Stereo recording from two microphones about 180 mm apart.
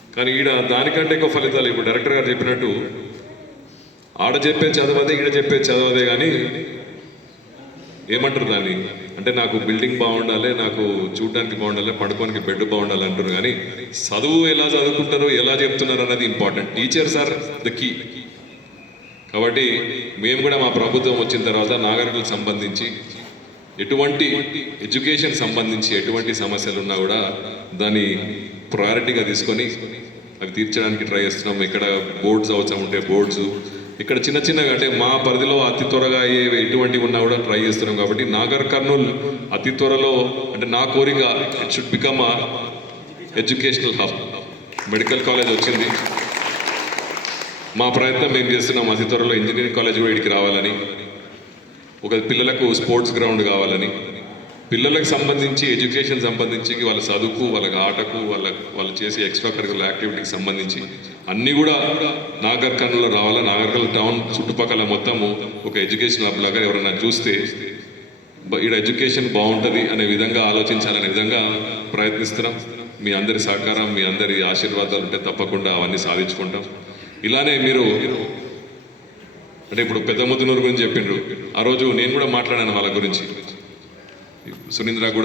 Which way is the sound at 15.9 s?
90° right.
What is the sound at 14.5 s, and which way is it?
A man's voice, 45° right (ahead or behind).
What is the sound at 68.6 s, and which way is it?
A man's voice, 90° right.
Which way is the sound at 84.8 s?
85° right.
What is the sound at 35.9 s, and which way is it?
A man's voice, 90° right.